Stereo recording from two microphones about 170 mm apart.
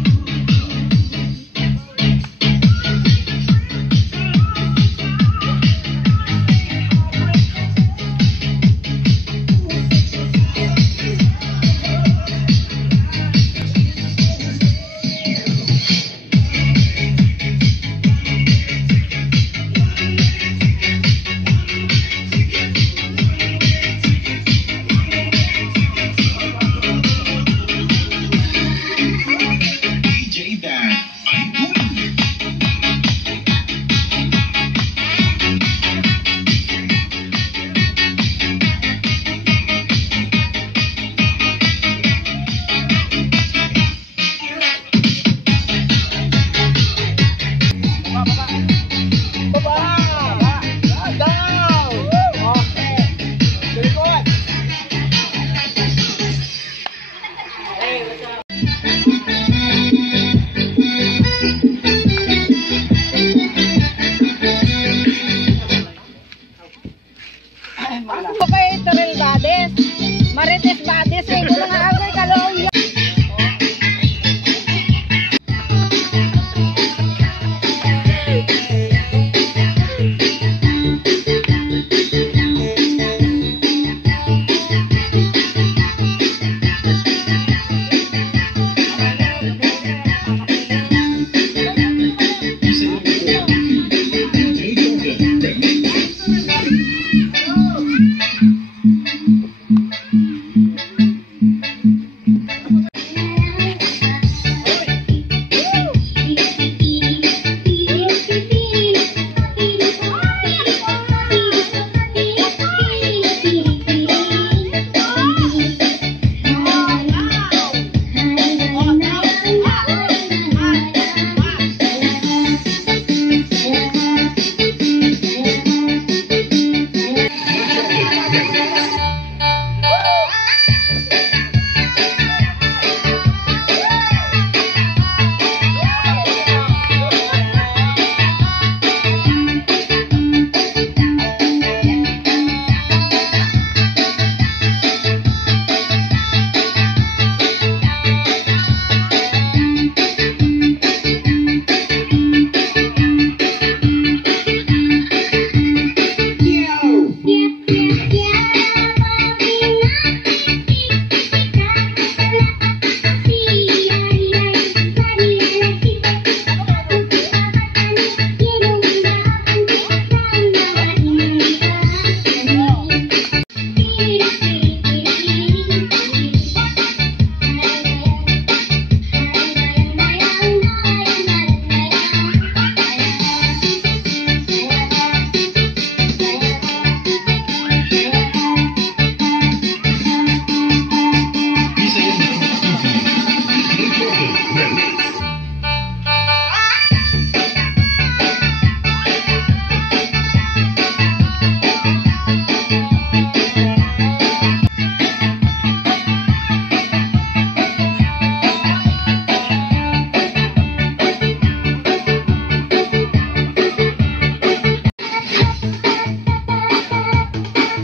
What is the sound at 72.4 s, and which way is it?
Music, 20° left (ahead or behind).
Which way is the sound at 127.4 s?
80° right.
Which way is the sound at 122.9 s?
20° right (ahead or behind).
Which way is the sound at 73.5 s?
65° right (ahead or behind).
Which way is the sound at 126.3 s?
20° right (ahead or behind).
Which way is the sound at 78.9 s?
65° right (ahead or behind).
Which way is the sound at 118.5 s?
20° right (ahead or behind).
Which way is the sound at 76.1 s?
80° right.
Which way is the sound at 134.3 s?
65° right (ahead or behind).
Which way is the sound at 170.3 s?
70° right (ahead or behind).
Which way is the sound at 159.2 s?
70° right (ahead or behind).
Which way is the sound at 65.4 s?
85° right.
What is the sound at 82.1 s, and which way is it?
Music, 45° right (ahead or behind).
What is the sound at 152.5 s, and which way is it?
Music, 70° right (ahead or behind).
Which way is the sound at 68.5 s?
40° left (ahead or behind).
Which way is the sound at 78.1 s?
5° right (ahead or behind).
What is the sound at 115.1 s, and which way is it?
Music, 20° right (ahead or behind).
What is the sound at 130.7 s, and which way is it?
Music, 75° right (ahead or behind).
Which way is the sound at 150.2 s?
70° right (ahead or behind).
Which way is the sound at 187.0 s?
20° right (ahead or behind).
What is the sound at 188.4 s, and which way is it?
Music, 20° right (ahead or behind).